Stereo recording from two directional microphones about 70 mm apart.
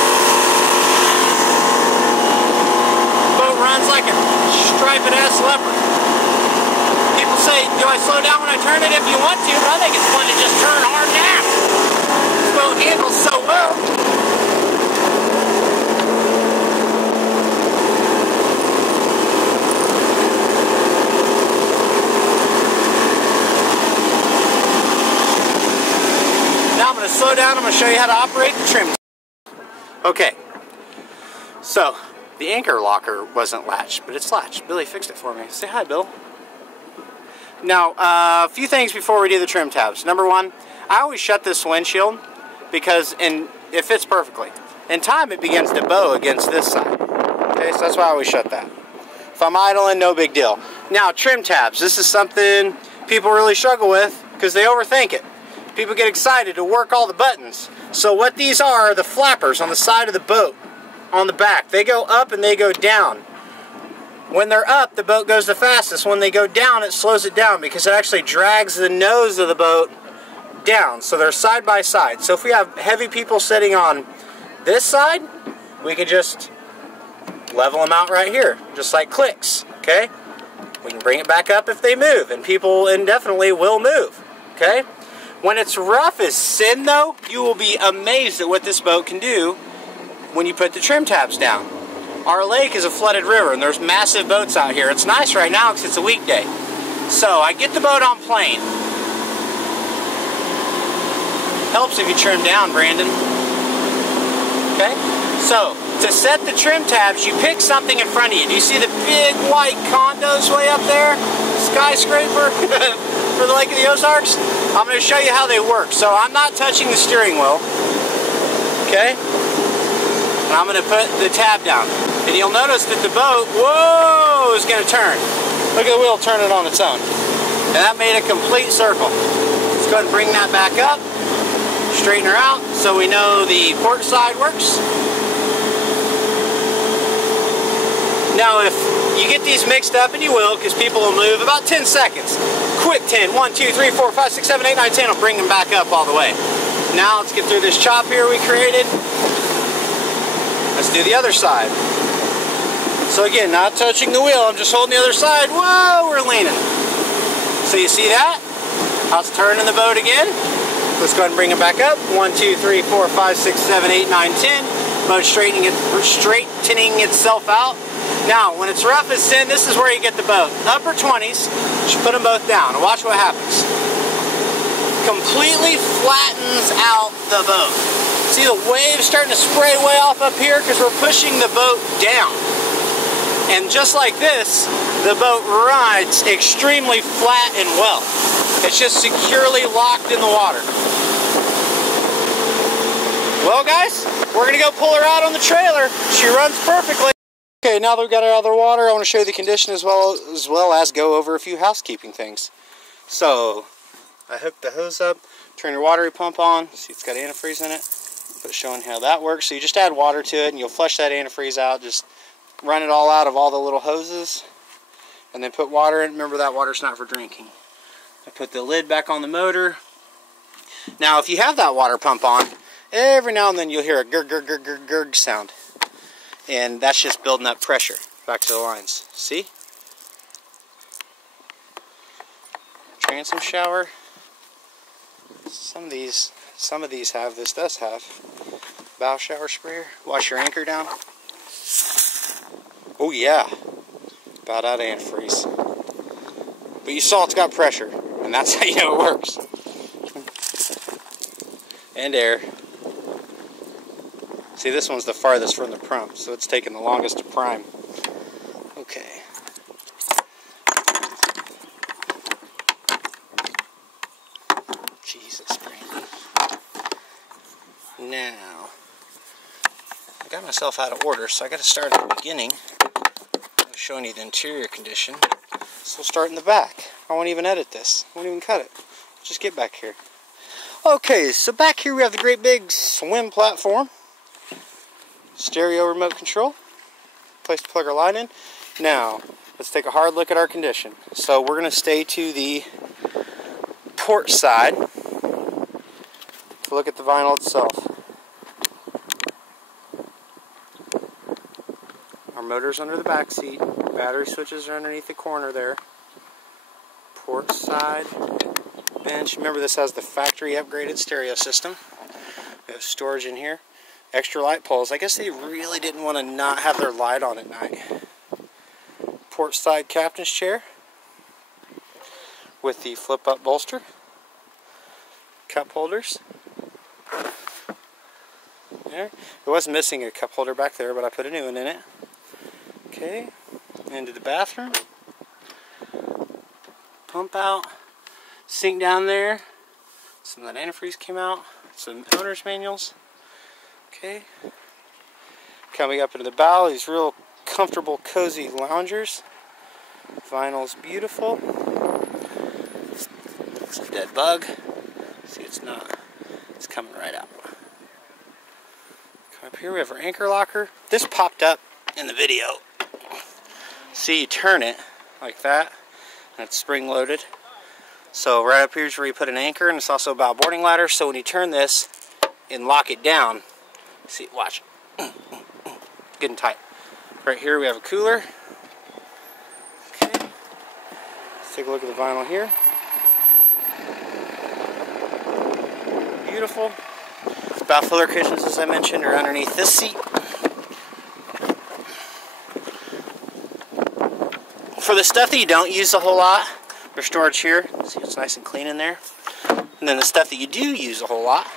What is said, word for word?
Boat runs like a striped ass leopard. People say, do I slow down when I turn it? If you want to, but I think it's fun to just turn hard now. This boat handles so well. Now I'm going to slow down. I'm going to show you how to operate the trim. Okay, so the anchor locker wasn't latched, but it's latched. Billy fixed it for me. Say hi, Bill. Now, uh, a few things before we do the trim tabs. Number one, I always shut this windshield because in, it fits perfectly. In time, it begins to bow against this side. Okay, so that's why I always shut that. If I'm idling, no big deal. Now, trim tabs. This is something people really struggle with because they overthink it. People get excited to work all the buttons. So what these are are the flappers on the side of the boat, on the back. They go up and they go down. When they're up, the boat goes the fastest. When they go down, it slows it down because it actually drags the nose of the boat down. So they're side by side. So if we have heavy people sitting on this side, we can just level them out right here, just like clicks, okay? We can bring it back up if they move, and people indefinitely will move, okay? When it's rough as sin, though, you will be amazed at what this boat can do when you put the trim tabs down. Our lake is a flooded river, and there's massive boats out here. It's nice right now because it's a weekday. So I get the boat on plane. Helps if you trim down, Brandon. Okay? So, to set the trim tabs, you pick something in front of you. Do you see the big white condos way up there? Skyscraper for the Lake of the Ozarks? I'm going to show you how they work. So I'm not touching the steering wheel. Okay? And I'm going to put the tab down. And you'll notice that the boat, whoa, is going to turn. Look at the wheel turning on its own. And that made a complete circle. Let's go ahead and bring that back up. Straighten her out so we know the port side works. Now if you get these mixed up, and you will, because people will move, about ten seconds. Quick ten. one, two, three, four, five, six, seven, eight, nine, ten. I'll bring them back up all the way. Now let's get through this chop here we created. Let's do the other side. So again, not touching the wheel, I'm just holding the other side. Whoa, we're leaning. So you see that? How it's turning the boat again. Let's go ahead and bring it back up. one, two, three, four, five, six, seven, eight, nine, ten. Boat straightening, it, straightening itself out. Now, when it's rough as sin, this is where you get the boat. Upper twenties, just put them both down and watch what happens. Completely flattens out the boat. See the waves starting to spray way off up here because we're pushing the boat down. And just like this, the boat rides extremely flat and well. It's just securely locked in the water. Well guys, we're going to go pull her out on the trailer. She runs perfectly. Okay, now that we've got her out of the water, I want to show you the condition as well, as well as go over a few housekeeping things. So, I hooked the hose up, turn your watery pump on. See, it's got antifreeze in it. But showing how that works. So you just add water to it and you'll flush that antifreeze out. Just run it all out of all the little hoses. And then put water in. Remember, that water's not for drinking. I put the lid back on the motor. Now, if you have that water pump on, every now and then you'll hear a gurg, gurg, gurg, gurg, gurg sound. And that's just building up pressure back to the lines. See? Transom shower. Some of these, some of these have, this does have. Bow shower sprayer. Wash your anchor down. Oh yeah. About out of antifreeze. But you saw it's got pressure. And that's how you know it works. And air. See, this one's the farthest from the pump, so it's taking the longest to prime. Okay. Jesus, Brandon. Now, I got myself out of order, so I got to start at the beginning. I was showing you the interior condition. So we'll start in the back. I won't even edit this. I won't even cut it. Just get back here. Okay, so back here we have the great big swim platform. Stereo remote control. Place to plug our line in. Now, let's take a hard look at our condition. So we're going to stay to the port side to look at the vinyl itself. Our motor's under the back seat. Battery switches are underneath the corner there. Port side bench. Remember, this has the factory upgraded stereo system. We have storage in here. Extra light poles. I guess they really didn't want to not have their light on at night. Port side captain's chair with the flip up bolster. Cup holders. There. It was missing a cup holder back there, but I put a new one in it. Okay. Into the bathroom. Pump out. Sink down there. Some of that antifreeze came out. Some owner's manuals. Okay. Coming up into the bow, these real comfortable, cozy loungers. Vinyl's beautiful. It's a dead bug. See, it's not. It's coming right out. Come up here, we have our anchor locker. This popped up in the video. See, you turn it like that, and it's spring loaded. So right up here is where you put an anchor, and it's also a bow boarding ladder. So when you turn this and lock it down, see, watch. Getting tight. Right here we have a cooler. Okay. Let's take a look at the vinyl here. Beautiful. Bow filler cushions, as I mentioned, are underneath this seat. For the stuff that you don't use a whole lot, there's storage here. See, it's nice and clean in there. And then the stuff that you do use a whole lot,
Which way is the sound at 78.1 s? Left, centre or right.
Centre.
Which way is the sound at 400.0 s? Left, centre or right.
Centre.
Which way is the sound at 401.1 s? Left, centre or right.
Centre.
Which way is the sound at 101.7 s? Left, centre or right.
Centre.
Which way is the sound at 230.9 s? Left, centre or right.
Centre.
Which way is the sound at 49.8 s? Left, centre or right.
Centre.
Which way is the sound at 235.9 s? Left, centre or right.
Centre.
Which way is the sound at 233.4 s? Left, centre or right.
Centre.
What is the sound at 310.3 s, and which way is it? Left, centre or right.
Speech, centre.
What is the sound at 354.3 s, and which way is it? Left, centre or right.
Speech, centre.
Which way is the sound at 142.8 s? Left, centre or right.
Centre.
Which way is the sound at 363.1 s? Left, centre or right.
Centre.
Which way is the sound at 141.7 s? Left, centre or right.
Centre.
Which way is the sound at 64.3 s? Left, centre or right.
Centre.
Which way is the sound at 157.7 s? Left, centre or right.
Centre.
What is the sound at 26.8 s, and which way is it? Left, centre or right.
Speech, right.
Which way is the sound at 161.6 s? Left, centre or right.
Centre.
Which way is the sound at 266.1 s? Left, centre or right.
Centre.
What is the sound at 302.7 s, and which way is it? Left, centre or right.
Speech, right.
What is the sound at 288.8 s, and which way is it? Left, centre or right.
Speech, centre.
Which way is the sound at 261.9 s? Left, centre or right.
Centre.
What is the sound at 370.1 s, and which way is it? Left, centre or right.
Speech, centre.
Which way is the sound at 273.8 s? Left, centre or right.
Centre.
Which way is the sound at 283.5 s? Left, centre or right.
Centre.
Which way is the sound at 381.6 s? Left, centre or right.
Right.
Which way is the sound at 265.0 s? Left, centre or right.
Centre.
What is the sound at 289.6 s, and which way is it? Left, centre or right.
Speech, right.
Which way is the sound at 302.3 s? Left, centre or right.
Right.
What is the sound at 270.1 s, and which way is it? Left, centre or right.
Speech, centre.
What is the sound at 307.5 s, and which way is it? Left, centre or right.
Speech, right.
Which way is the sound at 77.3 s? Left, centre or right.
Centre.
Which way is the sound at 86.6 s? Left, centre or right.
Centre.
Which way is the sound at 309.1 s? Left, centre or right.
Right.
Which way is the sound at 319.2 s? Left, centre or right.
Centre.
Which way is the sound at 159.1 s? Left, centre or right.
Right.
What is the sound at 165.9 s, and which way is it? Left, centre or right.
Speech, right.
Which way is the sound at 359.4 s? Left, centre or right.
Centre.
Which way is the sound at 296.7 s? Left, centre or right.
Right.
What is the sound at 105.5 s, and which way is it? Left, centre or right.
Speech, right.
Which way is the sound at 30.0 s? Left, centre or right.
Centre.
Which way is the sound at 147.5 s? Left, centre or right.
Right.